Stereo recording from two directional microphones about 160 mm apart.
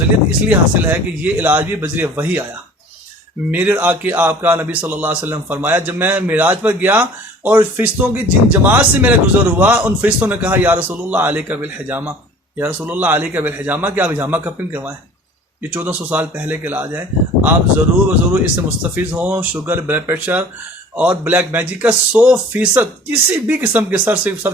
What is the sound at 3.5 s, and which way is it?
A man's voice, 10° right (ahead or behind).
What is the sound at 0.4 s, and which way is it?
A man's voice, 10° right (ahead or behind).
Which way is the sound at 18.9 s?
10° right (ahead or behind).